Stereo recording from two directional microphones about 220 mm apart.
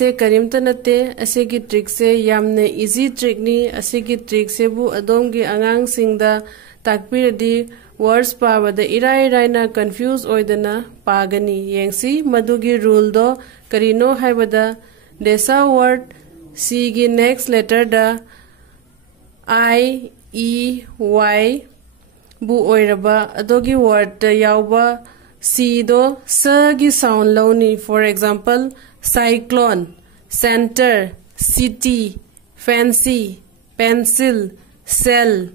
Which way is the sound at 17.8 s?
45° right (ahead or behind).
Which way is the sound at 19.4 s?
45° right (ahead or behind).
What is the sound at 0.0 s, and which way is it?
Speech, 45° right (ahead or behind).